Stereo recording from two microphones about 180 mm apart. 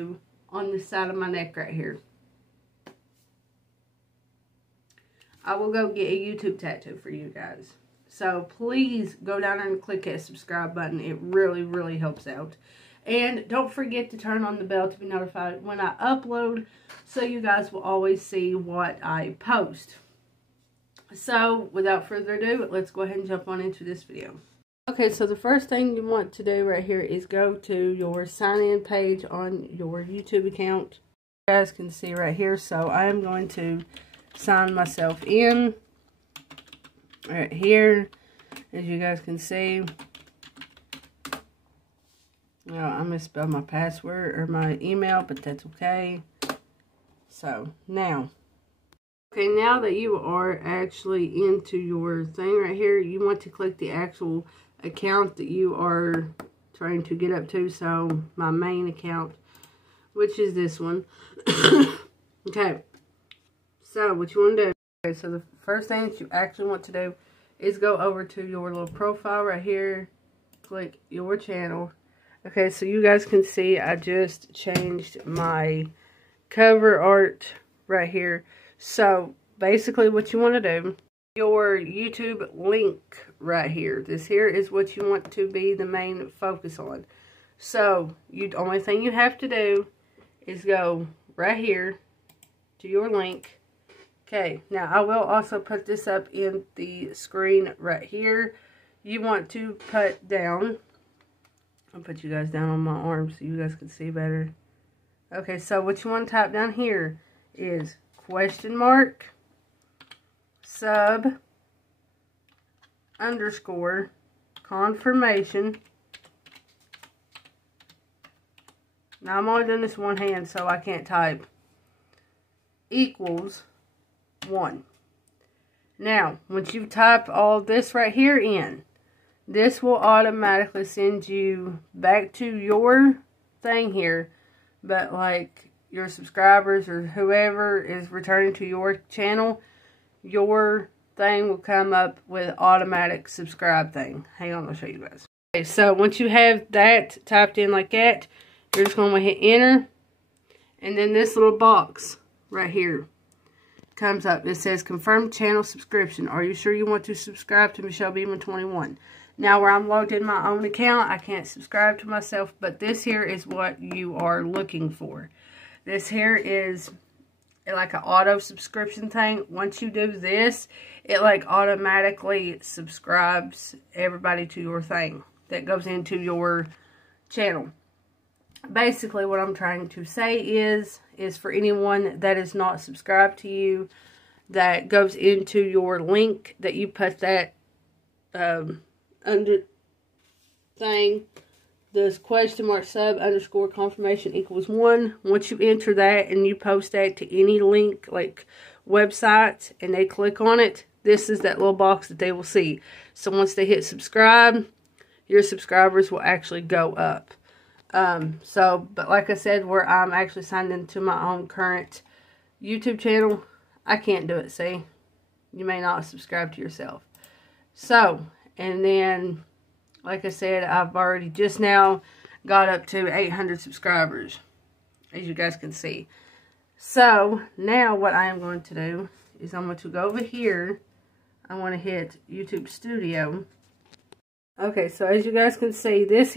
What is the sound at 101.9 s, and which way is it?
Speech, 5° right (ahead or behind).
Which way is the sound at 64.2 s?
5° left (ahead or behind).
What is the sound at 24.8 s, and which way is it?
Speech, 25° left (ahead or behind).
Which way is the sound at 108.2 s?
15° left (ahead or behind).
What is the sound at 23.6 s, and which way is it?
Speech, 5° right (ahead or behind).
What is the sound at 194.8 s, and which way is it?
Speech, 10° right (ahead or behind).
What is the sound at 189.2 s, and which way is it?
Speech, 30° right (ahead or behind).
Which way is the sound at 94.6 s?
5° right (ahead or behind).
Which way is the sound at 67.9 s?
Centre (ahead or behind).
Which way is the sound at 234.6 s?
15° right (ahead or behind).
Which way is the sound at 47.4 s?
30° right (ahead or behind).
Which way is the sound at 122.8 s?
15° left (ahead or behind).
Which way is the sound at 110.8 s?
10° left (ahead or behind).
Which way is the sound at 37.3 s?
40° right (ahead or behind).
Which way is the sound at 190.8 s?
35° right (ahead or behind).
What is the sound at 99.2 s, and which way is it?
Speech, centre (ahead or behind).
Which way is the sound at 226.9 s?
15° left (ahead or behind).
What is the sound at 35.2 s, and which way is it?
Speech, 45° right (ahead or behind).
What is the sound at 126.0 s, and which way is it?
Speech, 10° left (ahead or behind).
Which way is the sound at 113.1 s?
10° left (ahead or behind).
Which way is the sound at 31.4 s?
25° right (ahead or behind).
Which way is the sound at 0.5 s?
5° right (ahead or behind).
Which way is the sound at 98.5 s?
10° right (ahead or behind).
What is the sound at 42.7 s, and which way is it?
Speech, 35° right (ahead or behind).